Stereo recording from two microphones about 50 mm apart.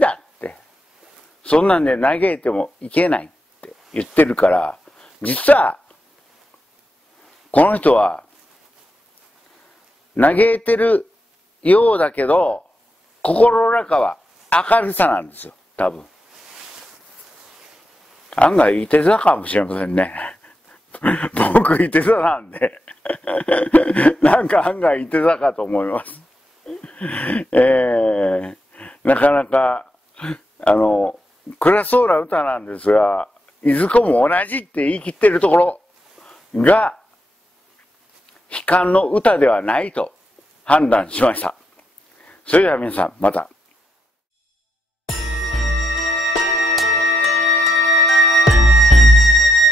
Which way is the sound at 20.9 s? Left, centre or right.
Left.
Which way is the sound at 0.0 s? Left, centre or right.
Left.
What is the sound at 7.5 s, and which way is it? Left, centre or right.
Speech, left.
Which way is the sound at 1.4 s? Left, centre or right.
Left.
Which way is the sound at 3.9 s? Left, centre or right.
Left.